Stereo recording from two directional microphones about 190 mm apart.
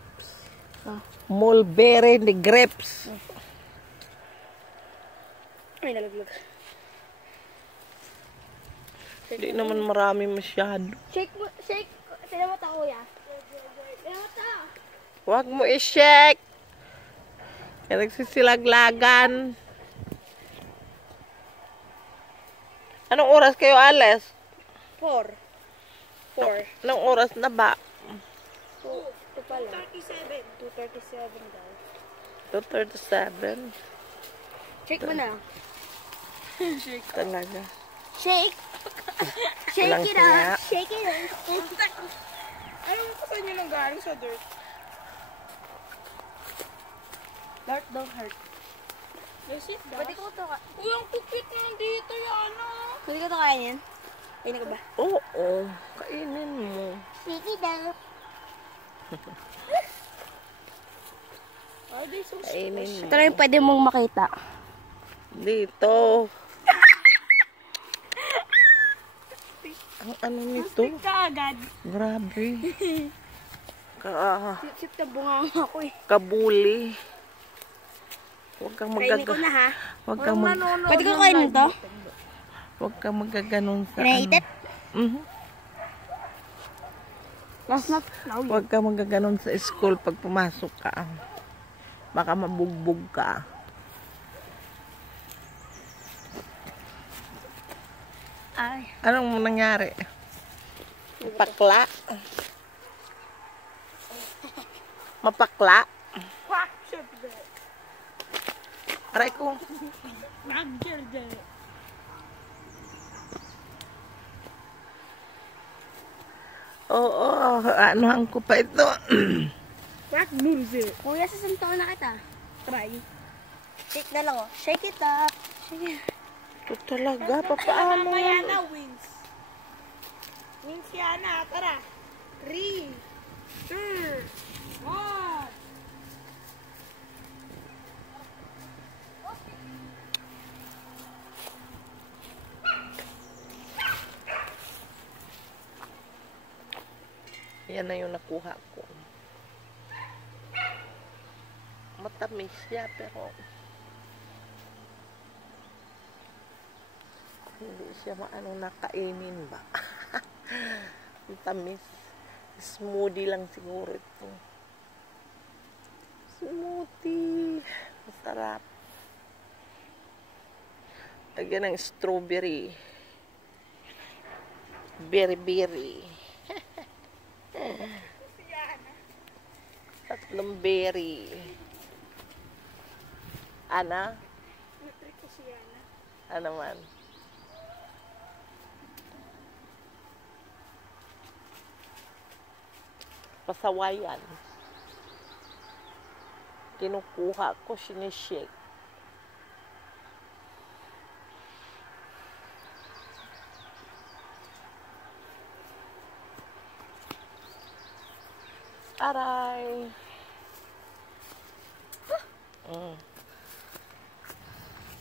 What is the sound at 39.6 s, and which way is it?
Speech, 45° left (ahead or behind).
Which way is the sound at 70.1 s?
15° left (ahead or behind).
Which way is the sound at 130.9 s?
30° right (ahead or behind).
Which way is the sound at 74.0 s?
10° left (ahead or behind).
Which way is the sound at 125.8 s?
Centre (ahead or behind).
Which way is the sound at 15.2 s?
5° left (ahead or behind).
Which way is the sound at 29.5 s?
45° right (ahead or behind).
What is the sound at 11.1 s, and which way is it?
Speech, 45° right (ahead or behind).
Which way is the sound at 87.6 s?
10° right (ahead or behind).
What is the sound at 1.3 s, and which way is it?
Speech, 15° left (ahead or behind).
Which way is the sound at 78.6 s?
10° left (ahead or behind).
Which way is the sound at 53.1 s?
25° right (ahead or behind).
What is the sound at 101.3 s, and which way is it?
Speech, 30° left (ahead or behind).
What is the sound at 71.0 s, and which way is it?
Speech, 10° right (ahead or behind).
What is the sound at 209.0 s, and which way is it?
A woman's voice, 5° left (ahead or behind).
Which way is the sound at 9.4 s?
Centre (ahead or behind).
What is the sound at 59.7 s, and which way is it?
Dog, 10° right (ahead or behind).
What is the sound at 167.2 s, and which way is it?
Hoot, 15° left (ahead or behind).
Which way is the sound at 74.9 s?
40° right (ahead or behind).